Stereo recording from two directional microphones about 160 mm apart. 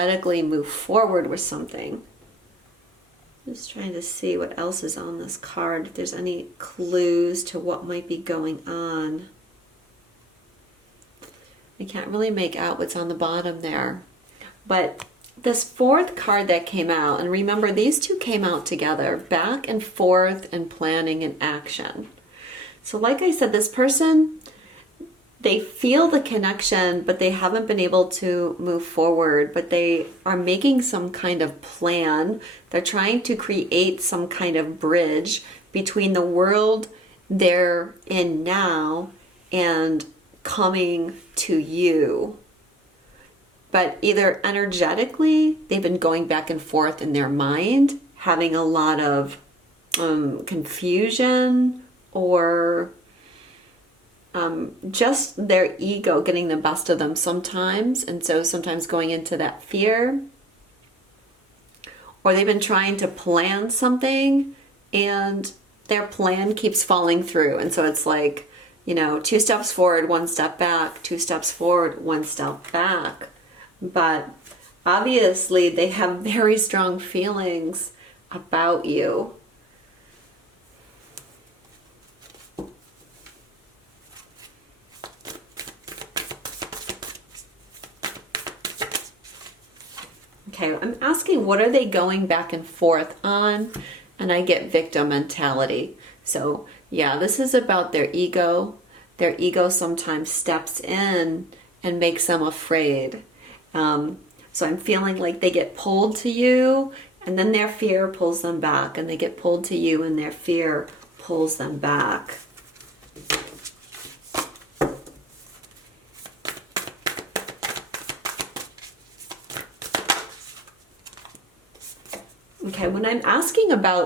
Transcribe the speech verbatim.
energetically move forward with something. Just trying to see what else is on this card, if there's any clues to what might be going on. I can't really make out what's on the bottom there. But this fourth card that came out, and remember these two came out together, back and forth and planning and action. So like I said, this person, they feel the connection, but they haven't been able to move forward, but they are making some kind of plan. They're trying to create some kind of bridge between the world they're in now and coming to you. But either energetically, they've been going back and forth in their mind, having a lot of um, confusion, or Um, just their ego getting the best of them sometimes, and so sometimes going into that fear. Or they've been trying to plan something and their plan keeps falling through, and so it's like, you know, two steps forward, one step back, two steps forward, one step back. But obviously they have very strong feelings about you. Okay, I'm asking, what are they going back and forth on? And I get victim mentality. So yeah, this is about their ego. Their ego sometimes steps in and makes them afraid. Um, so I'm feeling like they get pulled to you, and then their fear pulls them back, and they get pulled to you and their fear pulls them back. Okay, when I'm asking about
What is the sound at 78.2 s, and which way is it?
Speech, 35° right (ahead or behind).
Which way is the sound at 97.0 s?
35° right (ahead or behind).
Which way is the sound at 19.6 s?
40° right (ahead or behind).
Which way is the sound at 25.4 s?
35° right (ahead or behind).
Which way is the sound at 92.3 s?
35° right (ahead or behind).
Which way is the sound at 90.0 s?
20° right (ahead or behind).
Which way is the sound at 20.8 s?
35° right (ahead or behind).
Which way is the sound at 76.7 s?
45° right (ahead or behind).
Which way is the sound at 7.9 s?
25° right (ahead or behind).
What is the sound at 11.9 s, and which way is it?
Speech, 35° right (ahead or behind).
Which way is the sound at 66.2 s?
80° right.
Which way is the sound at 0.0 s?
40° right (ahead or behind).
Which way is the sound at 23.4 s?
40° right (ahead or behind).